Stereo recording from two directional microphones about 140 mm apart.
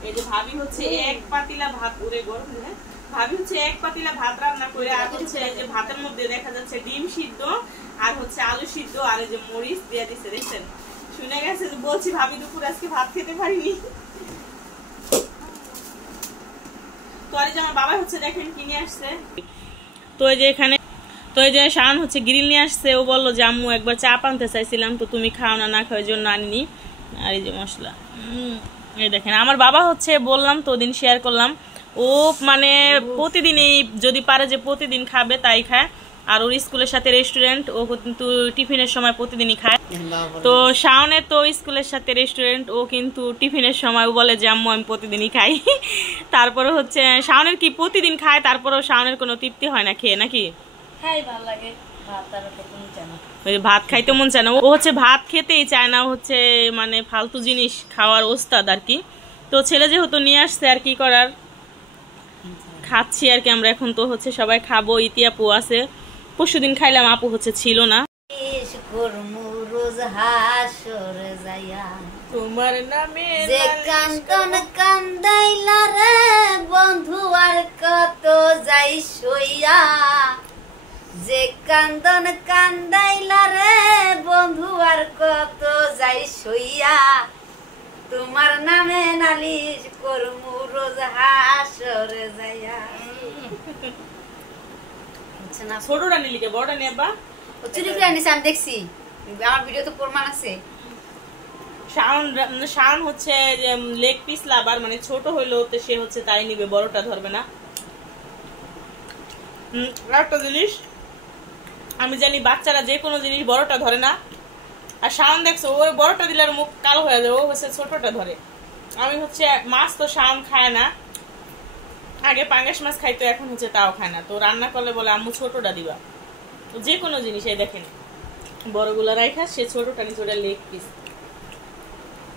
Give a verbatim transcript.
এই যে ভাবি হচ্ছে এক পাতিলা ভাত উড়ে গরম হ্যাঁ ভাবি হচ্ছে এক পাতিলা ভাত রান্না করে আর হচ্ছে এই যে ভাতের মধ্যে দেখা যাচ্ছে ডিম সিদ্ধ আর হচ্ছে আলু সিদ্ধ আর এই যে মরিচ দিয়ে দিছে দেখছেন শুনে গেছে বলছি ভাবি দুপুর আজকে ভাত খেতে পারিনি তো আর এই যে আমার বাবা হচ্ছে দেখেন কিনে আসছে তো এই যে এখানে তো এই যে শান হচ্ছে গ্রিল নিয়ে আসছে ও বললো যে আম্মু একবার চা আনতে চাইছিলাম তো তুমি খাও না না খাওয়ার জন্য আনিনি আর এই যে মশলা এই দেখেন আমার বাবা হচ্ছে বললাম তো দিন শেয়ার করলাম ও মানে প্রতিদিনই যদি পারে যে প্রতিদিন খাবে তাই খায় আর ওর স্কুলের সাথে রেস্টুরেন্ট ও কিন্তু টিফিনের সময় প্রতিদিনই খায় তো শাওনের তো স্কুলের সাথে রেস্টুরেন্ট ও কিন্তু টিফিনের সময় ও বলে যে আম্মু আমি প্রতিদিনই খাই তারপরে হচ্ছে শাওনের কি প্রতিদিন খায় তারপরেও শাওনের কোনো তৃপ্তি হয় না খেয়ে নাকি ভালো লাগে ভাত খাইতে মন চায় না ও হচ্ছে ভাত খেতেই চায় না হচ্ছে মানে ফালতু জিনিস খাওয়ার ওস্তাদ আর কি তো ছেলে যেহেতু নিয়ে আসছে আর কি করার খাচ্ছি আর কি আমরা এখন তো হচ্ছে সবাই খাবো ইতি আপু আছে পরশু দিন খাইলাম আপু হচ্ছে ছিল না তোমার নামে যে কান্দন কান্দাইলা রে বন্ধু আর কত যাই সইয়া যে কান্দন কান্দাইলা রে বন্ধু আর কত যাই সইয়া তোমার নামে নালিশ করমু রোজ হাসরে যাইয়া না ছোটটা নিলি কে বড়টা নেবা ও চুরি করে আনিস আমি দেখছি আমার ভিডিও তো প্রমাণ আছে শান শান হচ্ছে যে লেগ পিস লাভার মানে ছোট হইলো তো সে হচ্ছে তাই নিবে বড়টা ধরবে না হুম একটা জিনিস আমি জানি বাচ্চারা যে কোনো জিনিস বড়টা ধরে না আর শান দেখছো ওই বড়টা দিলে আর মুখ কালো হয়ে যায় ও হচ্ছে ছোটটা ধরে আমি হচ্ছে মাছ তো শান খায় না আগে পাঙ্গাস মাছ খাইতো এখন হচ্ছে তাও খায় না তো রান্না করলে বলে আম্মু ছোটটা দিবা তো যে কোনো জিনিস এই দেখেন বড়গুলো রাইখা সে ছোটটা নিচে ওটা লেগ পিস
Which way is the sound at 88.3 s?
10° right (ahead or behind).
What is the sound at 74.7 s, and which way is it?
Child singing, 5° right (ahead or behind).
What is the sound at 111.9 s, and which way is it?
A woman's voice, 25° right (ahead or behind).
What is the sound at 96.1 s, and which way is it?
A woman's voice, 25° right (ahead or behind).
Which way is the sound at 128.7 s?
30° right (ahead or behind).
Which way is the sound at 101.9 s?
25° right (ahead or behind).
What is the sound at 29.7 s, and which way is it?
Speech, 20° right (ahead or behind).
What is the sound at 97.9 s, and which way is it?
A woman's voice, 10° right (ahead or behind).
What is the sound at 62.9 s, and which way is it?
A woman's voice, 5° left (ahead or behind).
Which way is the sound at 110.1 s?
30° right (ahead or behind).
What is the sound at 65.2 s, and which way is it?
A woman's voice, centre (ahead or behind).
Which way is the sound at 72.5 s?
30° right (ahead or behind).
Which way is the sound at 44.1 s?
Centre (ahead or behind).